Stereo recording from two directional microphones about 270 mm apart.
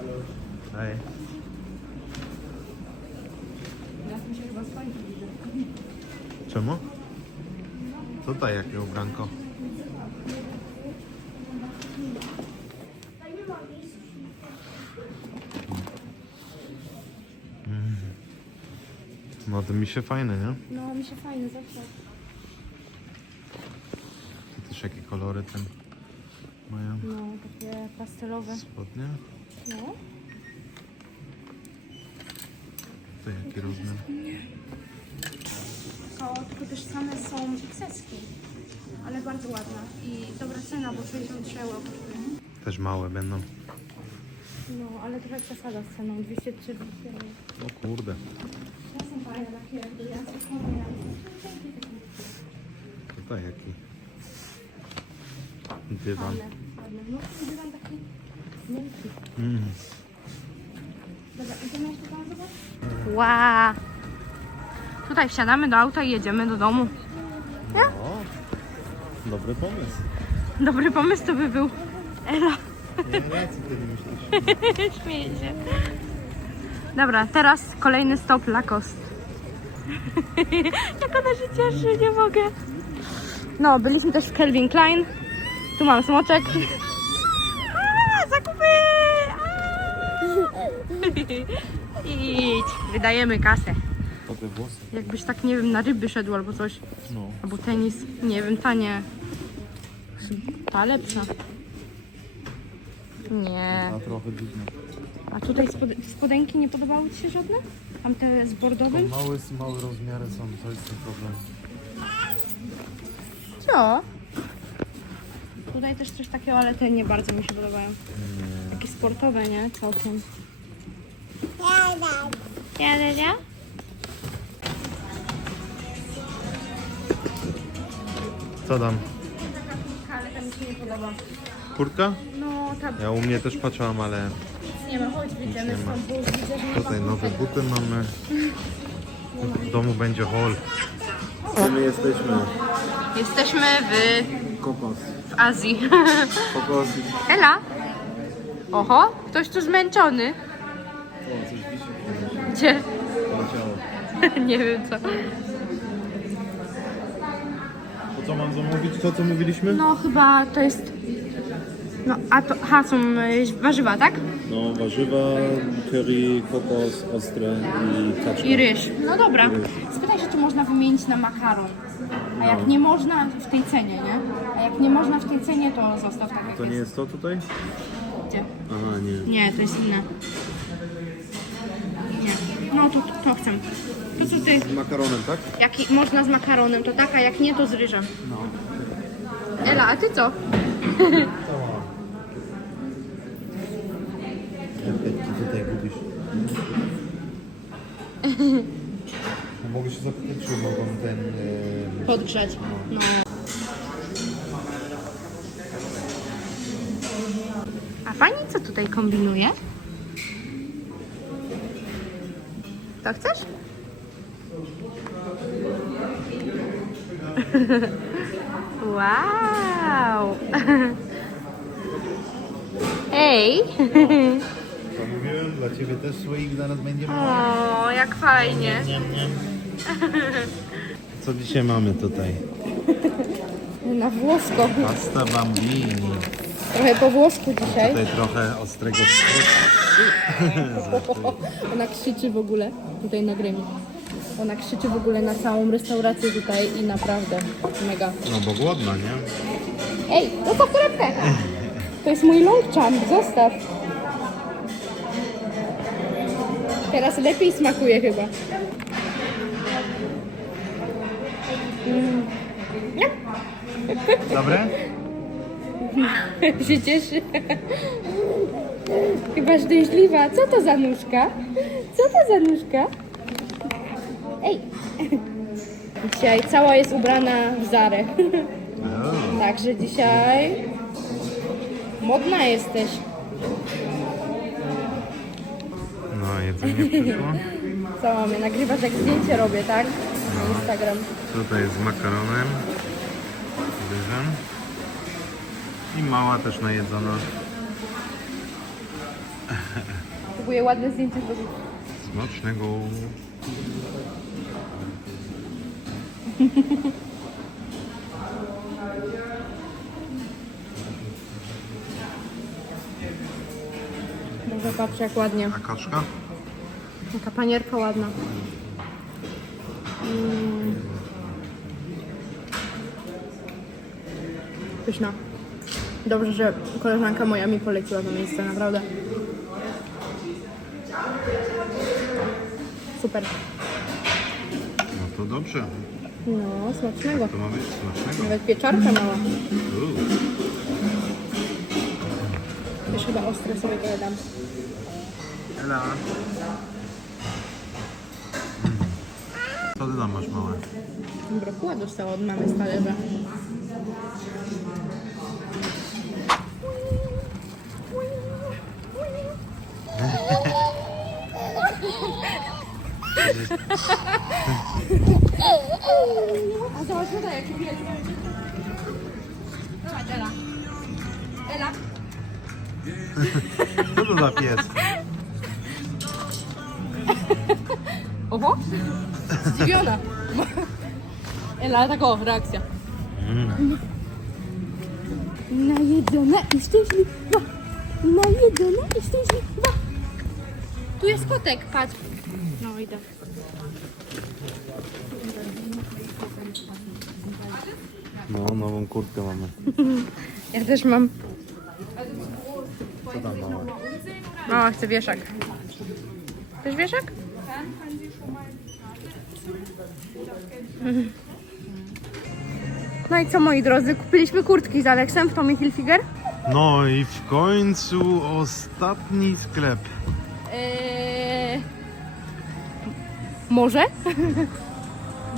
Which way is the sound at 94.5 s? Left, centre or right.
Centre.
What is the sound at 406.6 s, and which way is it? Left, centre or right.
Speech, centre.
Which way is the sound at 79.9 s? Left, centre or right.
Centre.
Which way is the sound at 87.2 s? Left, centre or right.
Centre.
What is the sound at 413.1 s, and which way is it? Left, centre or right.
Speech, centre.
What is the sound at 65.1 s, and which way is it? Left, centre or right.
Speech, centre.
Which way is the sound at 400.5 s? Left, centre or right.
Centre.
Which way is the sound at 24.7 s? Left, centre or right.
Centre.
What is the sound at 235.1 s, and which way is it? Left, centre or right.
Speech, centre.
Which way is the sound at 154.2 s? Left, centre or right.
Centre.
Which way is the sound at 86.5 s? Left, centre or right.
Centre.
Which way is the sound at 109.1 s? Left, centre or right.
Centre.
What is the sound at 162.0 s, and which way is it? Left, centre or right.
A woman's voice, centre.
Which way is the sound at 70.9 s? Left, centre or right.
Centre.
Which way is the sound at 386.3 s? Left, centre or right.
Left.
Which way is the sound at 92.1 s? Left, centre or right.
Centre.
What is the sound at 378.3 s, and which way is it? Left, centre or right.
Speech, centre.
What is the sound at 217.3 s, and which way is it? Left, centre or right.
Speech, centre.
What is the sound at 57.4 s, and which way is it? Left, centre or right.
Speech, centre.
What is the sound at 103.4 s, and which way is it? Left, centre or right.
Speech, centre.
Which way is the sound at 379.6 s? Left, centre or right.
Right.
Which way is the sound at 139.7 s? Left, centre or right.
Centre.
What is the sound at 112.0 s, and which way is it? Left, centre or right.
Cat, right.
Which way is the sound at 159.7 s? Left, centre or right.
Right.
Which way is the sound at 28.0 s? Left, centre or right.
Right.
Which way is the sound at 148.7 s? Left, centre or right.
Centre.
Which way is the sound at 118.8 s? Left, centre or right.
Left.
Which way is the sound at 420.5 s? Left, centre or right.
Centre.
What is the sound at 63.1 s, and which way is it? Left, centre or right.
Speech, centre.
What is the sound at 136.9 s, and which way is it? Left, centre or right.
Speech, centre.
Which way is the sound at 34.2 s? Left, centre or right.
Right.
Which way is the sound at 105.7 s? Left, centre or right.
Left.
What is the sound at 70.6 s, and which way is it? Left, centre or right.
Speech, centre.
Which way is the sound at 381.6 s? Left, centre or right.
Right.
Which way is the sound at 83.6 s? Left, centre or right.
Centre.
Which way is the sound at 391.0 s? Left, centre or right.
Right.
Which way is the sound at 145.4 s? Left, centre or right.
Centre.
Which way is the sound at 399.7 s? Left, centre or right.
Centre.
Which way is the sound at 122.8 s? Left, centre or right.
Left.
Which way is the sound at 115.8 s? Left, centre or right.
Left.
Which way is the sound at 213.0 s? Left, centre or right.
Centre.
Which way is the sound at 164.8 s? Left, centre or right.
Right.